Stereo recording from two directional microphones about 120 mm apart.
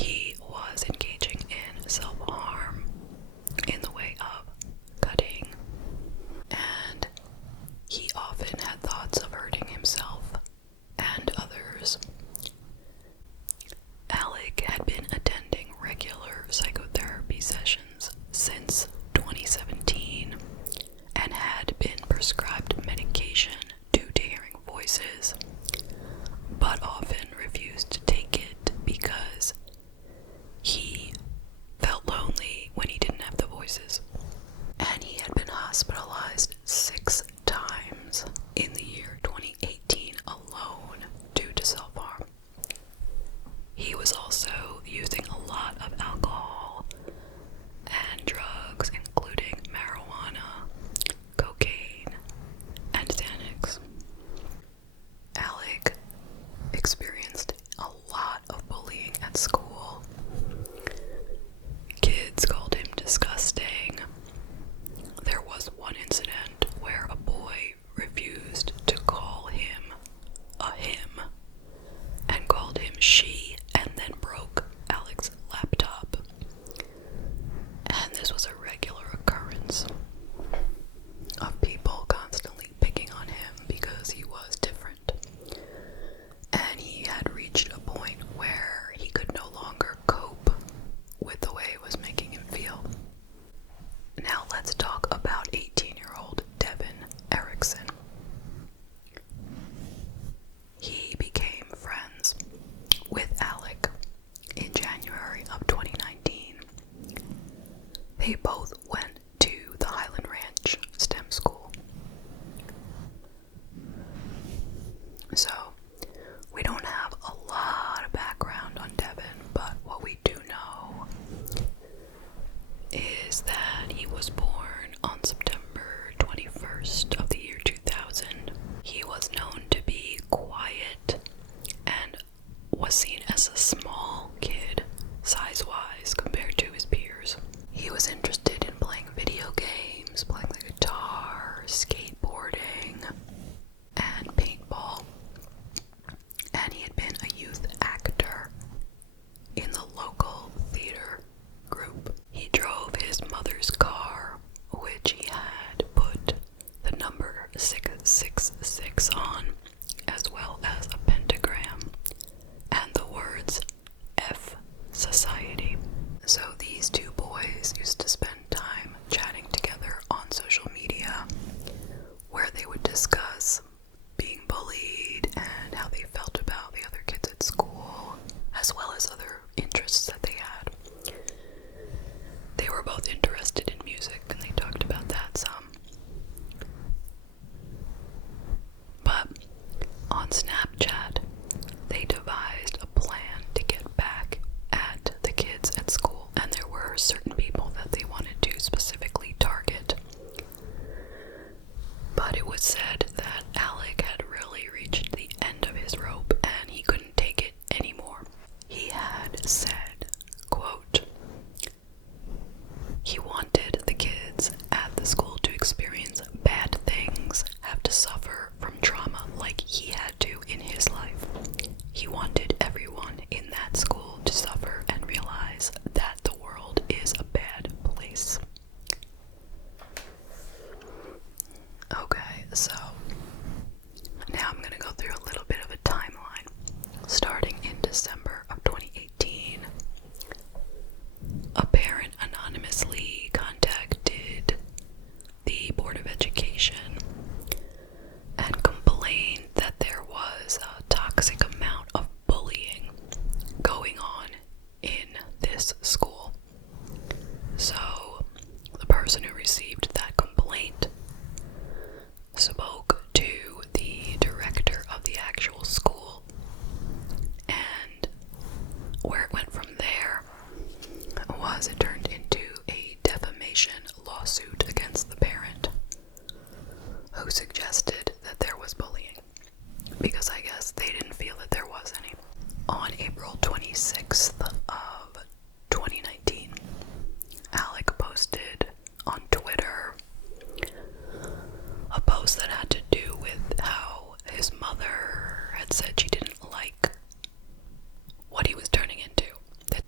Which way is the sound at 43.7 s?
50° right (ahead or behind).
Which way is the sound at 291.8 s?
45° right (ahead or behind).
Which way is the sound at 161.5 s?
45° right (ahead or behind).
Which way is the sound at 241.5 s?
45° right (ahead or behind).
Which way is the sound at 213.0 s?
40° right (ahead or behind).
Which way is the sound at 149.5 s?
35° left (ahead or behind).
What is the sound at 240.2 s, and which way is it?
Chewing, 15° left (ahead or behind).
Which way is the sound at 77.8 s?
35° right (ahead or behind).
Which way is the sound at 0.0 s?
50° right (ahead or behind).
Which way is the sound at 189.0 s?
40° right (ahead or behind).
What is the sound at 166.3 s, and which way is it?
Whispering, 35° left (ahead or behind).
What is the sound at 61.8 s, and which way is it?
Whispering, 50° right (ahead or behind).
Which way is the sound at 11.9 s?
35° left (ahead or behind).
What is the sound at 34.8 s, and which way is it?
Whispering, 35° left (ahead or behind).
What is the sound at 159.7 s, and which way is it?
Whispering, 40° right (ahead or behind).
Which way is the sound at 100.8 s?
30° left (ahead or behind).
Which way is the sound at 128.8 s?
45° right (ahead or behind).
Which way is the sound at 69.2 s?
55° right (ahead or behind).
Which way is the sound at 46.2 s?
70° right (ahead or behind).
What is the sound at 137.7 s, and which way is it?
Whispering, 25° left (ahead or behind).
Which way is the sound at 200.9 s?
20° right (ahead or behind).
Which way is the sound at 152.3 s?
40° right (ahead or behind).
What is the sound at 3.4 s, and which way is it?
Whispering, 40° right (ahead or behind).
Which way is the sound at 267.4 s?
40° right (ahead or behind).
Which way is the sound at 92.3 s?
35° left (ahead or behind).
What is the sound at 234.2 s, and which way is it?
Whispering, 25° left (ahead or behind).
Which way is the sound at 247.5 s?
40° right (ahead or behind).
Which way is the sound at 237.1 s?
35° left (ahead or behind).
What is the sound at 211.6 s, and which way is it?
Chewing, 45° right (ahead or behind).